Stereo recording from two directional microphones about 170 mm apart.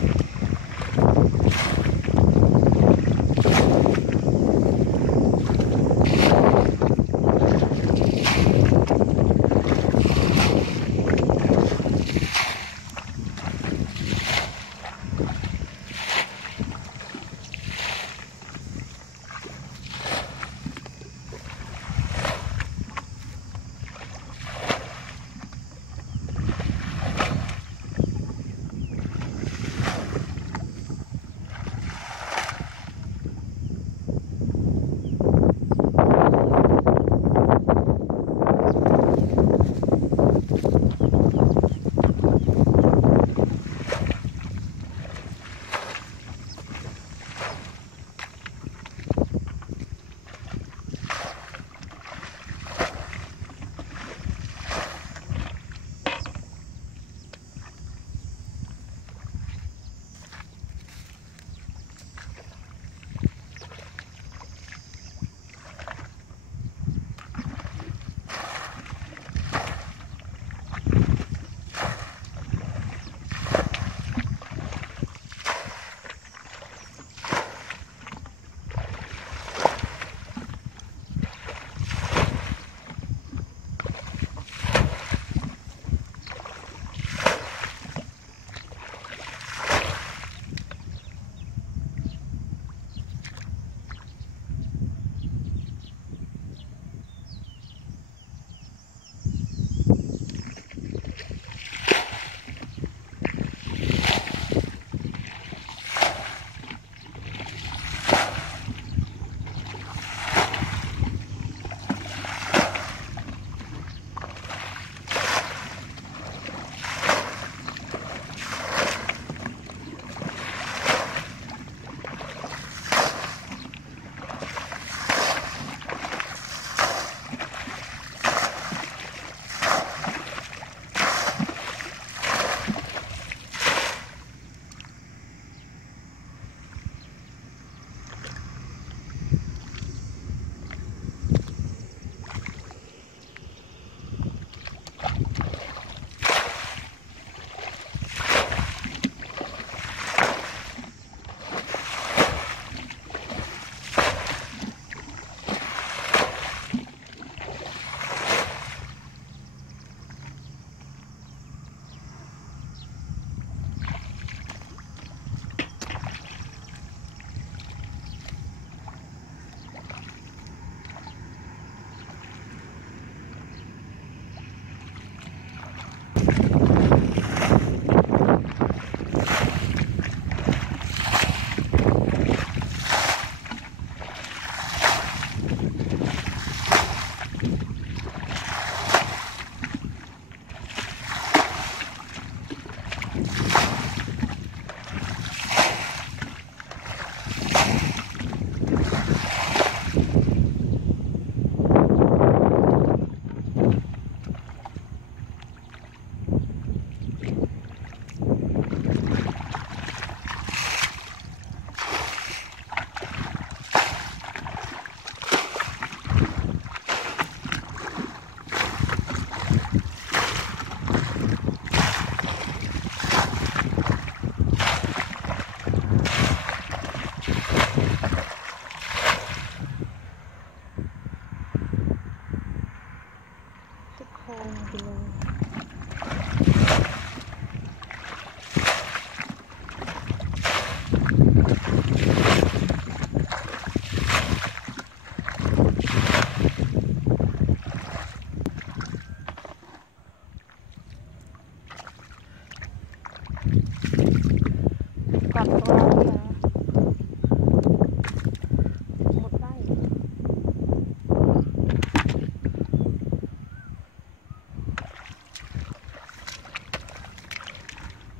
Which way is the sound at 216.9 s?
35° right (ahead or behind).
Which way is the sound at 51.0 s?
5° right (ahead or behind).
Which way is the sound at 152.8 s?
40° left (ahead or behind).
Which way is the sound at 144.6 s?
30° left (ahead or behind).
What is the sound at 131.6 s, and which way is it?
Boat, 5° left (ahead or behind).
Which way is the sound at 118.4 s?
5° right (ahead or behind).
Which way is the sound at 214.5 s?
10° right (ahead or behind).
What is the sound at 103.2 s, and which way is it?
Boat, 55° left (ahead or behind).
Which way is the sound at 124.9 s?
15° right (ahead or behind).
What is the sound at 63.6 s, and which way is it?
Boat, 10° left (ahead or behind).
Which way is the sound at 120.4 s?
5° left (ahead or behind).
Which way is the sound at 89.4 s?
Centre (ahead or behind).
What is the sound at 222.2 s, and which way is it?
Boat, 30° right (ahead or behind).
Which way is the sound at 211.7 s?
25° right (ahead or behind).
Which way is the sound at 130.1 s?
5° left (ahead or behind).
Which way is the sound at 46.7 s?
15° left (ahead or behind).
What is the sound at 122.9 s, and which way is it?
Skateboard, 5° right (ahead or behind).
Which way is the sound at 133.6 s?
5° left (ahead or behind).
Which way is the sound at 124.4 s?
Centre (ahead or behind).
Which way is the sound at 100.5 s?
55° left (ahead or behind).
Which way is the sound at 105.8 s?
25° left (ahead or behind).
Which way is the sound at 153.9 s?
5° left (ahead or behind).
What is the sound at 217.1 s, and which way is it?
Boat, 15° right (ahead or behind).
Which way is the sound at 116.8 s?
Centre (ahead or behind).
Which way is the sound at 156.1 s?
20° left (ahead or behind).